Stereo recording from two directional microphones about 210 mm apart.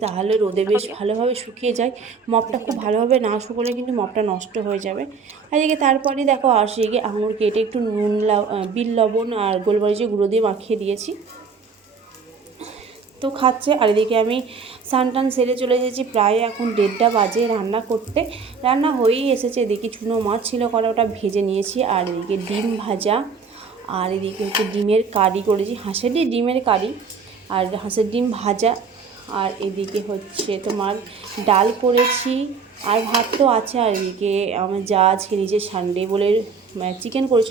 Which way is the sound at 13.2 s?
25° right (ahead or behind).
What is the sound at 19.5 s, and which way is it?
A woman's voice, 25° right (ahead or behind).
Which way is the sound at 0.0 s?
30° right (ahead or behind).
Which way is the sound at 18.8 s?
25° right (ahead or behind).